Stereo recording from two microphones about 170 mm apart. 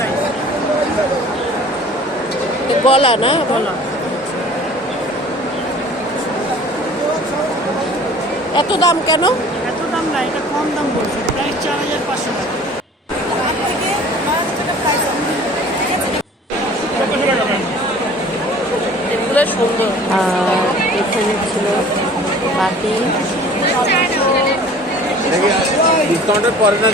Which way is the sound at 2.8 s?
35° left (ahead or behind).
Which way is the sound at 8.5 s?
25° left (ahead or behind).